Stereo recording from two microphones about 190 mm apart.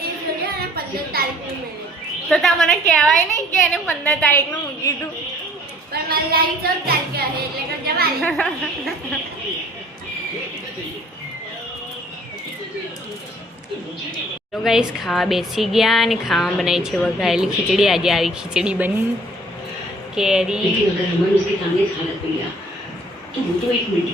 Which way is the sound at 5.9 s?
55° right (ahead or behind).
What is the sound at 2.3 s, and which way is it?
A woman's voice, centre (ahead or behind).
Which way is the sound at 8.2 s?
5° left (ahead or behind).